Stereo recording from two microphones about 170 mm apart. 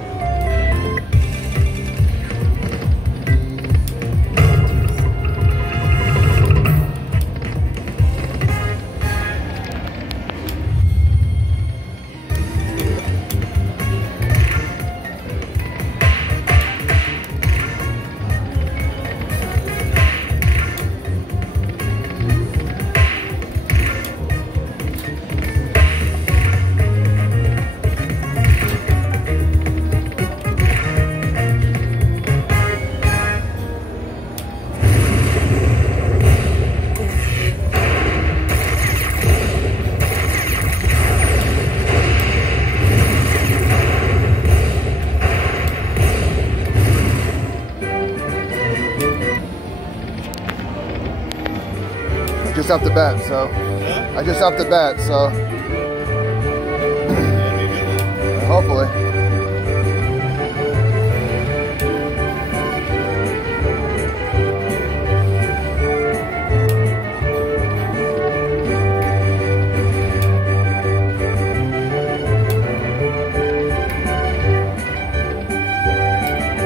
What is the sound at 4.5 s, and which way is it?
Music, 30° right (ahead or behind).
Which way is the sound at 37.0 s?
10° left (ahead or behind).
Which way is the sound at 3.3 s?
15° left (ahead or behind).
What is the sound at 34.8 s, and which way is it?
Music, 15° left (ahead or behind).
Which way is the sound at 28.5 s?
35° right (ahead or behind).